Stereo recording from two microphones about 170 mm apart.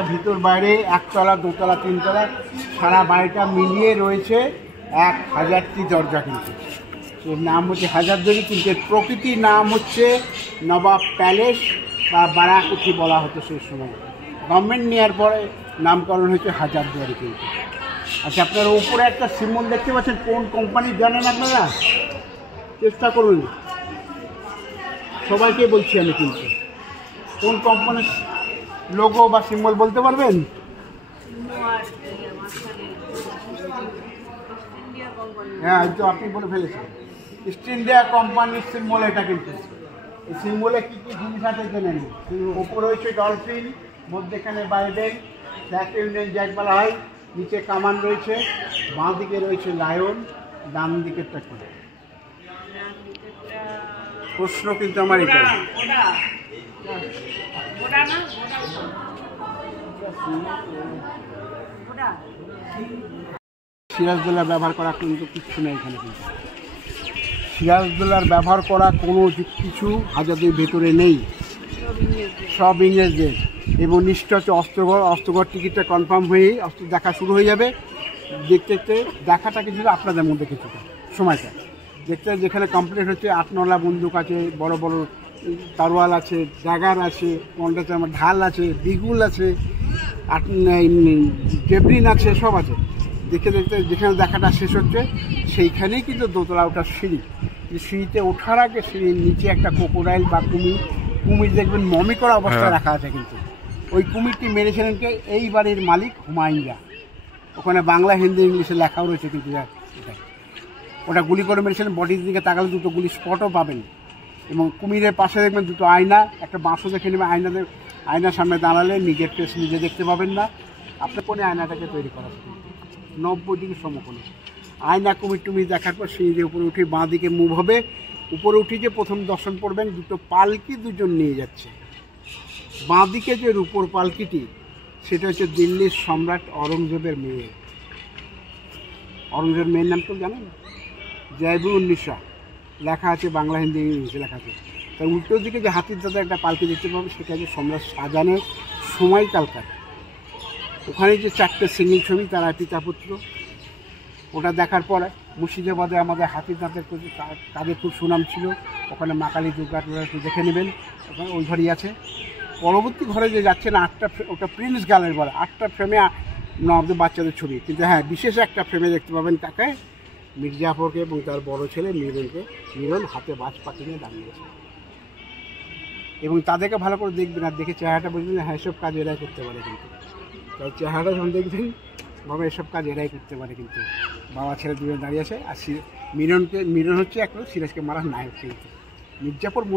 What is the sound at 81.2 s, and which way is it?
Speech, 30° right (ahead or behind).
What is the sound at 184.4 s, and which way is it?
Speech, 10° right (ahead or behind).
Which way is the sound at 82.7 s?
15° right (ahead or behind).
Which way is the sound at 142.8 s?
15° right (ahead or behind).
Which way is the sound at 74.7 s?
25° right (ahead or behind).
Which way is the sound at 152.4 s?
20° right (ahead or behind).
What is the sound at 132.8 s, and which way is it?
A man's voice, 15° right (ahead or behind).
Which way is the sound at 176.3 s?
15° right (ahead or behind).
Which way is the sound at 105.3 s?
10° right (ahead or behind).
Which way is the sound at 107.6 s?
15° right (ahead or behind).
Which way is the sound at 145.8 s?
20° right (ahead or behind).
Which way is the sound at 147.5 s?
15° right (ahead or behind).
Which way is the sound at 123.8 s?
15° right (ahead or behind).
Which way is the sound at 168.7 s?
20° right (ahead or behind).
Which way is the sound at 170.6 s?
10° right (ahead or behind).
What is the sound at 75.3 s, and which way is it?
Speech, 35° right (ahead or behind).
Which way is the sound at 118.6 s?
20° right (ahead or behind).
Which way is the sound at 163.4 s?
10° right (ahead or behind).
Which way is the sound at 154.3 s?
15° right (ahead or behind).